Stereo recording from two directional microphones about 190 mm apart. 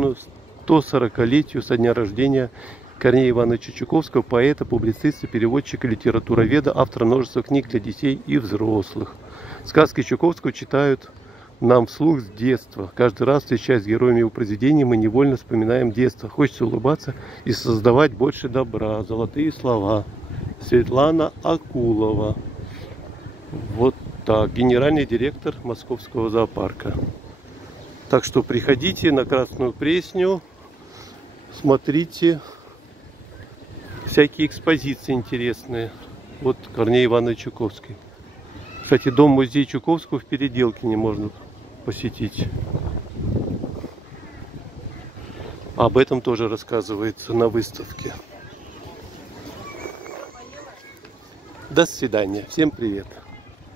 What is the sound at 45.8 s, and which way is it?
Speech, centre (ahead or behind).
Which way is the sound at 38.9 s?
10° right (ahead or behind).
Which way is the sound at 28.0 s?
15° right (ahead or behind).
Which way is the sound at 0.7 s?
5° right (ahead or behind).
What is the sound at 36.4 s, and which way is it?
Speech, centre (ahead or behind).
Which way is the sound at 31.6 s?
20° right (ahead or behind).